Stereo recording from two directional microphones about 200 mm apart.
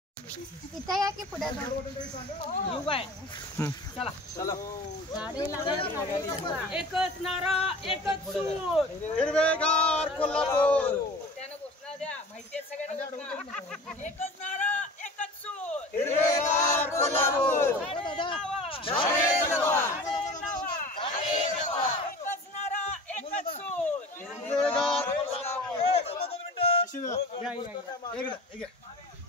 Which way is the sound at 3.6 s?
15° left (ahead or behind).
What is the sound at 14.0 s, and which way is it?
Speech, 35° left (ahead or behind).